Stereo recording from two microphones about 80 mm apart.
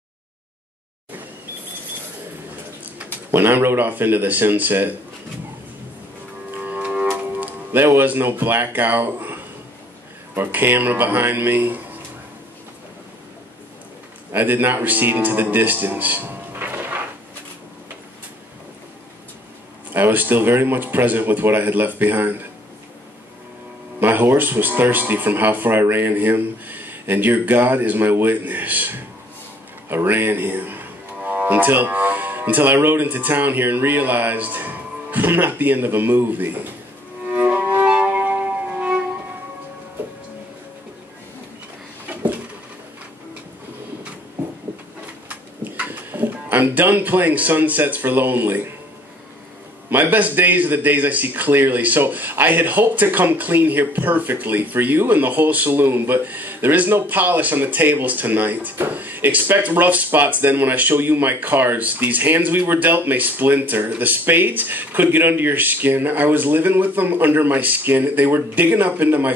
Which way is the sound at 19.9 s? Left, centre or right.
Right.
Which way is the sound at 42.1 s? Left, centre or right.
Centre.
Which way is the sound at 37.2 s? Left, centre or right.
Centre.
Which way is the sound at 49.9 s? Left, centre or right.
Right.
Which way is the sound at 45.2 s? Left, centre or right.
Right.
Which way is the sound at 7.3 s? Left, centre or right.
Right.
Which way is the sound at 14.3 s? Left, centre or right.
Right.